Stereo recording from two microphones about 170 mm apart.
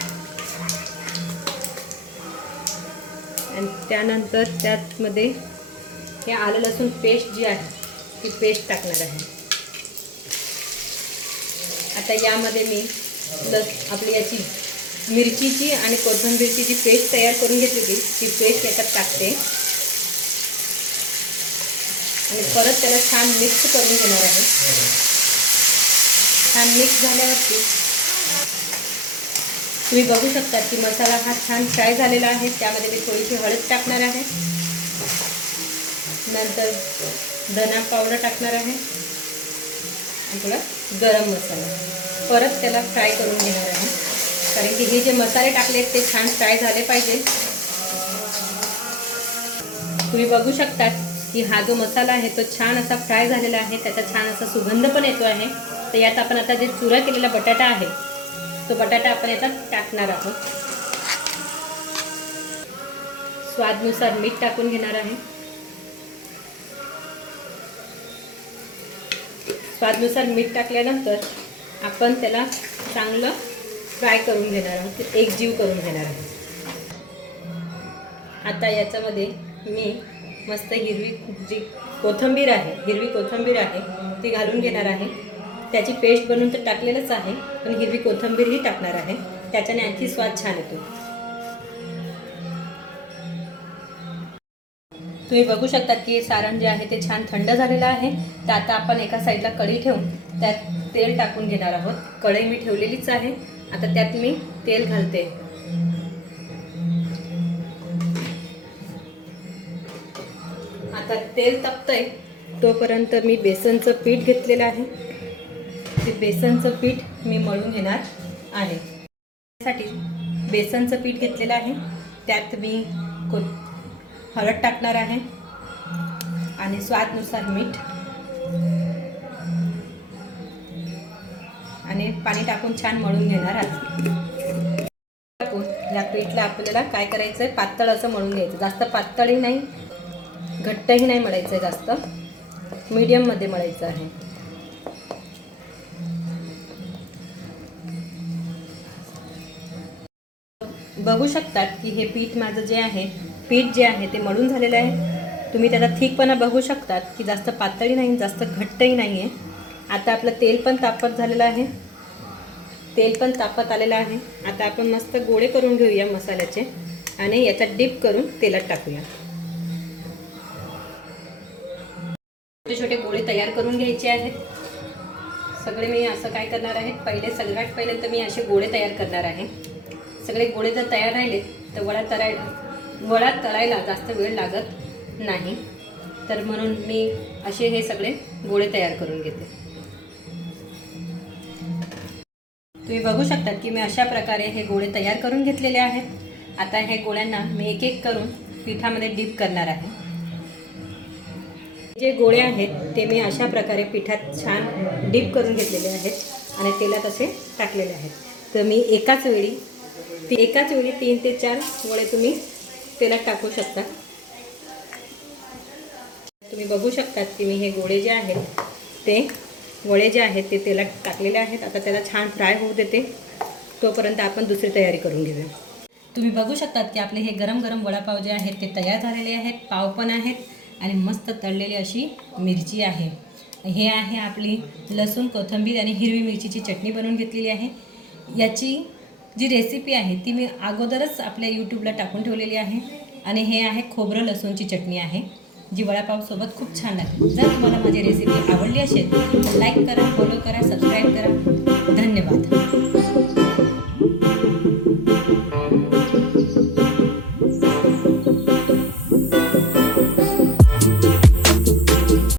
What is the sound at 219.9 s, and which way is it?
A woman's voice, 50° left (ahead or behind).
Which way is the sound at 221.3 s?
45° left (ahead or behind).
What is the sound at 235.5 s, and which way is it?
A woman's voice, 55° right (ahead or behind).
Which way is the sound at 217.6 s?
35° left (ahead or behind).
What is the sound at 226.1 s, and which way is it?
A woman's voice, 65° right (ahead or behind).